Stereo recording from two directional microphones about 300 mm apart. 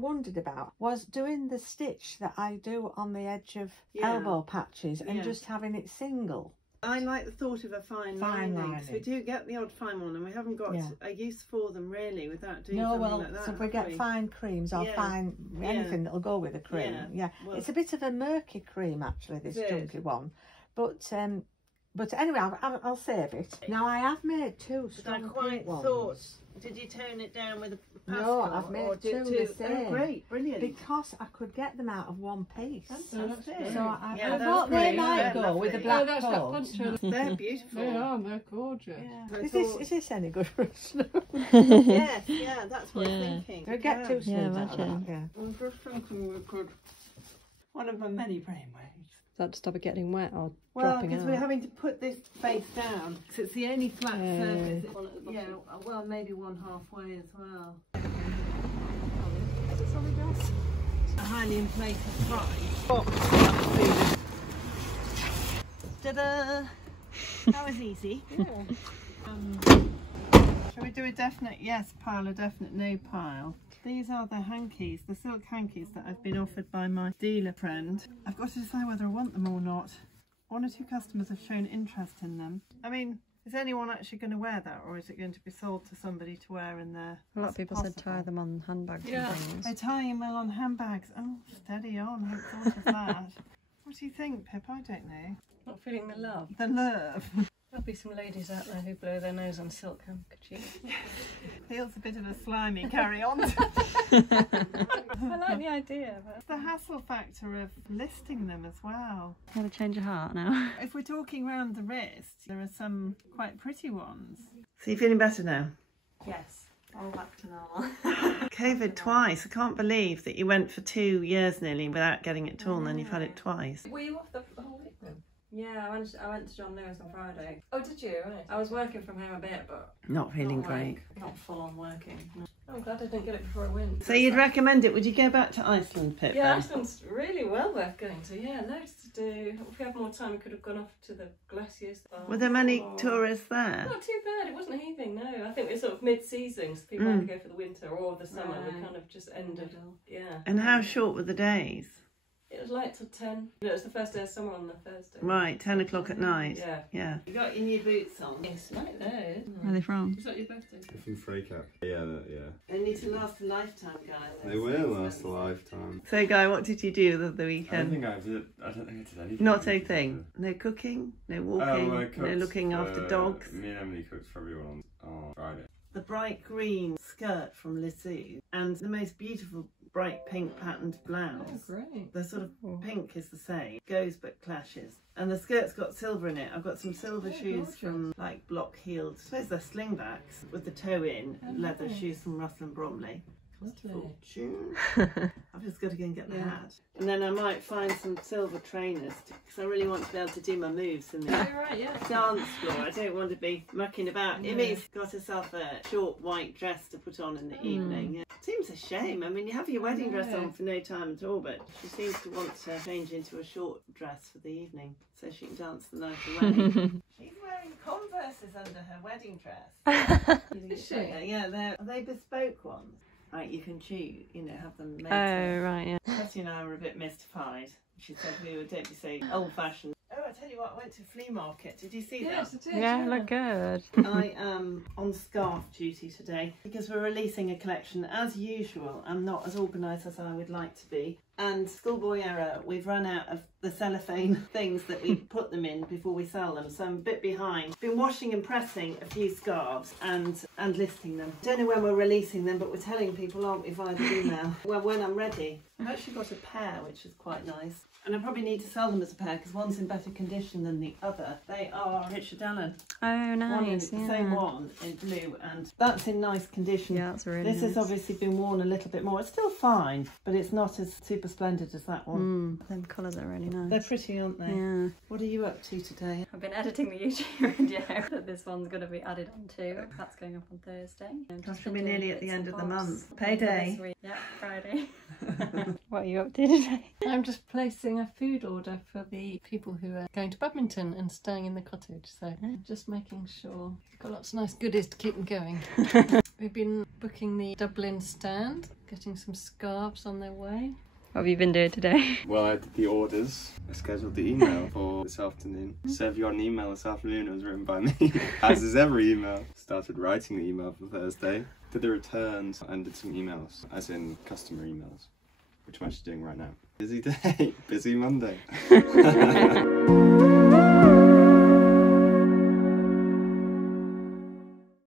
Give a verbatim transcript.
wondered about was doing the stitch that I do on the edge of yeah. elbow patches and yeah. just having it single. I like the thought of a fine, fine lining, because we do get the odd fine one and we haven't got yeah. a use for them really without doing no, something well, like that. So if we get we? fine creams or yeah. fine anything yeah. that'll go with a cream, yeah, yeah. Well, it's a bit of a murky cream actually, this chunky one, but um, but anyway, I'll, I'll save it. Now I have made two strong but I quite ones. thought, did you tone it down with a pastel? No, I've made two, two the same. Oh, great, brilliant. Because I could get them out of one piece. Fantastic. So I, yeah, I thought they might yeah, go lovely. with a black oh, coat. They're beautiful. They are, they're gorgeous. Yeah. Is, this, is this any good for us? Yes, yeah, that's what yeah. I'm thinking. We'll get yeah. two yeah, out of that, yeah. I'm just thinking we could, one of my many brainwaves. Is that just stop it getting wet or well, dropping out? Well, because we're having to put this base down, because it's the only flat yeah. surface. Yeah, well, maybe one halfway as well. Is it something else? A highly inflated price. Oh, ta-da! That was easy. Yeah. Um, shall we do a definite yes pile, a definite no pile? These are the hankies, the silk hankies that I've been offered by my dealer friend. I've got to decide whether I want them or not. One or two customers have shown interest in them. I mean, is anyone actually going to wear that, or is it going to be sold to somebody to wear in there? A lot of people possible? said tie them on handbags yeah. and things. I tie them well on handbags. Oh, steady on, I haven't thought of that. What do you think, Pip? I don't know. Not feeling the love. The love. There'll be some ladies out there who blow their nose on silk handkerchiefs. Feels a bit of a slimy carry on. I like the idea. But it's the hassle factor of listing them as well. You had a change of heart now. If we're talking round the wrist, there are some quite pretty ones. So you're feeling better now? Yes. All back to normal. COVID twice. I can't believe that you went for two years nearly without getting it torn, and then you've had it twice. Were you off the whole week then? Yeah, I went, to, I went to John Lewis on Friday. Oh, did you? Right. I was working from home a bit, but not feeling not great. Like, not full on working. No. I'm glad I didn't get it before I went. So you'd recommend it? Would you go back to Iceland, Pip? Yeah, then? Iceland's really well worth going to. Yeah, loads to do. If we had more time, we could have gone off to the glaciers. Oh, Were there many oh. tourists there? Not too bad. It wasn't heaving, no. I think it's sort of mid-season, so people mm. either go for the winter or the summer. Right. We kind of just ended. Yeah. And how short were the days? It was light till ten. It was the first day of summer on the Thursday. Right, ten o'clock at night. Yeah. Yeah. You got your new boots on. Yes, like those. Where are they from? Is that your birthday? They're from Freycap. Yeah, yeah. They need to last a lifetime, guys. They will last a lifetime. So, Guy, what did you do the, the weekend? I don't think I did. I don't think I did anything. Not a thing. No cooking. No walking. Oh, cooked, no looking uh, after dogs. Me and Emily cooked for everyone on, on Friday. The bright green skirt from Lissu and the most beautiful bright pink patterned blouse. Oh, great. The sort of oh. pink is the same. Goes but clashes. And the skirt's got silver in it. I've got some silver oh, shoes gorgeous. from like block heeled. I suppose they're slingbacks with the toe in. Oh, leather nice. shoes from Russell and Bromley. Fortune. I've just got to go and get the yeah. hat. And then I might find some silver trainers because I really want to be able to do my moves in the oh, right, yeah. dance floor. I don't want to be mucking about. Yeah. Imi's got herself a short white dress to put on in the mm. evening. It seems a shame. I mean, you have your wedding dress yeah. on for no time at all, but she seems to want to change into a short dress for the evening so she can dance the night away. She's wearing Converses under her wedding dress. Is she? Yeah, they're, are they bespoke ones? Like you can choose, you know, have them made. Oh, right, yeah. Betty and I were a bit mystified. She said we were, don't be so old-fashioned. Oh, I tell you what, I went to a flea market. Did you see yes, that? Yes, I did. Yeah, yeah, look good. I am on scarf duty today because we're releasing a collection as usual. I'm not as organised as I would like to be. And schoolboy error, we've run out of the cellophane things that we put them in before we sell them, so I'm a bit behind. Been washing and pressing a few scarves and and listing them. Don't know when we're releasing them, but we're telling people, aren't we, via the email? Well, when I'm ready. I've actually got a pair, which is quite nice. And I probably need to sell them as a pair because one's in better condition than the other. They are Richard Allen. Oh, nice. One in, yeah. The same one in blue, and that's in nice condition. Yeah, that's really This nice. has obviously been worn a little bit more. It's still fine, but it's not as super splendid as that one. Mm, them colours are really nice. They're pretty, aren't they? Yeah. What are you up to today? I've been editing the YouTube video that this one's going to be added onto. That's going up on Thursday. Gosh, we're nearly at the end of the month. Payday. Yeah, Friday. What are you up to today? I'm just placing a food order for the people who are going to badminton and staying in the cottage, so just making sure I've got lots of nice goodies to keep them going. We've been booking the Dublin stand, getting some scarves on their way. What have you been doing today? Well, I did the orders. I scheduled the email for this afternoon. So if you got an email this afternoon, it was written by me, as is every email. Started writing the email for Thursday, did the returns and did some emails, as in customer emails, which I'm actually doing right now. Busy day, busy Monday.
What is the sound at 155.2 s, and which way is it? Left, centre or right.
Speech, centre.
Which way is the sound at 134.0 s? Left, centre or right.
Centre.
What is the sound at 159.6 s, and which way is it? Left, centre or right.
Speech, centre.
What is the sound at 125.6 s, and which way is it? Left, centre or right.
Speech, centre.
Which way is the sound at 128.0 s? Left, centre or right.
Centre.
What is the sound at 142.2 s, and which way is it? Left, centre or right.
Speech, centre.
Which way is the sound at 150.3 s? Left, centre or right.
Centre.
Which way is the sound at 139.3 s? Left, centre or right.
Centre.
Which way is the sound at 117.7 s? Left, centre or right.
Centre.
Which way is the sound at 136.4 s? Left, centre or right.
Centre.